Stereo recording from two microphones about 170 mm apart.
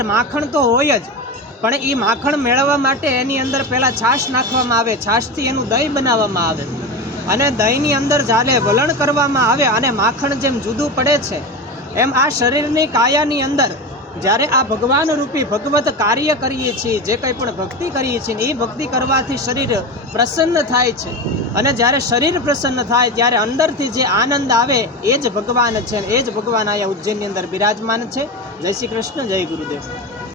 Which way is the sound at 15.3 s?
20° right (ahead or behind).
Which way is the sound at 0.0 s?
15° right (ahead or behind).